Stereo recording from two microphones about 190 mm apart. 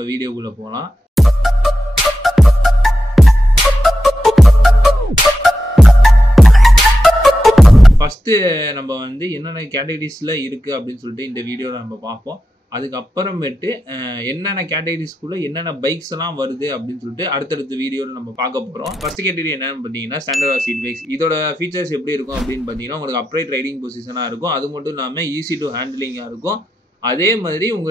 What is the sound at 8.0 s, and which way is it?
Speech, 20° right (ahead or behind).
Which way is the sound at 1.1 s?
Centre (ahead or behind).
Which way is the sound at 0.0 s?
20° right (ahead or behind).